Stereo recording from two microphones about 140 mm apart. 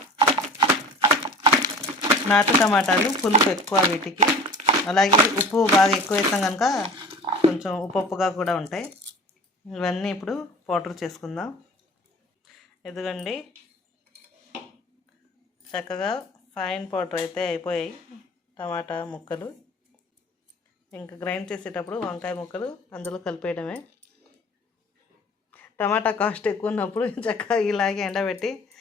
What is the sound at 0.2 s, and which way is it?
Dog, 35° right (ahead or behind).